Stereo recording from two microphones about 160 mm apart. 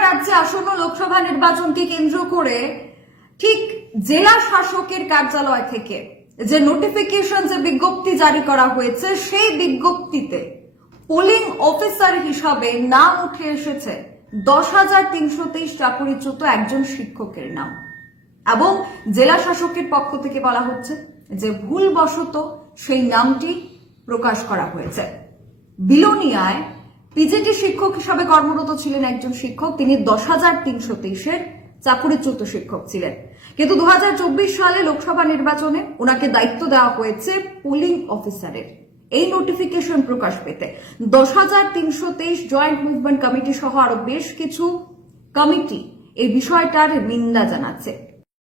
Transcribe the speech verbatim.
রাজ্যে আসন্ন লোকসভা নির্বাচনকে কেন্দ্র করে ঠিক জেলা শাসকের কার্যালয় থেকে যে নোটিফিকেশন যে বিজ্ঞপ্তি জারি করা হয়েছে সেই বিজ্ঞপ্তিতে পোলিং অফিসার হিসাবে নাম উঠে এসেছে দশ হাজার তিনশো তেইশ চাকরিচ্যুত একজন শিক্ষকের নাম এবং জেলা শাসকের পক্ষ থেকে বলা হচ্ছে যে ভুলবশত সেই নামটি প্রকাশ করা হয়েছে। বিলোনিয়ায় পিজিটি শিক্ষক হিসাবে কর্মরত ছিলেন একজন শিক্ষক, তিনি দশ হাজার তিনশো তেইশের চাকরিচ্যুত শিক্ষক ছিলেন, কিন্তু দু হাজার চব্বিশ সালে লোকসভা নির্বাচনে ওনাকে দায়িত্ব দেওয়া হয়েছে পোলিং অফিসারের। এই নোটিফিকেশন প্রকাশ পেতে দশ হাজার তিনশো তেইশ জয়েন্ট মুভমেন্ট কমিটি সহ আরো বেশ কিছু কমিটি এই বিষয়টার নিন্দা জানাচ্ছে।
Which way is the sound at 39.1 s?
15° left (ahead or behind).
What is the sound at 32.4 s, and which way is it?
A woman's voice, 15° left (ahead or behind).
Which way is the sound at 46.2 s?
15° left (ahead or behind).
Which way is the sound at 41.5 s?
20° left (ahead or behind).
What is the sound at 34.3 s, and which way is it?
A woman's voice, 15° left (ahead or behind).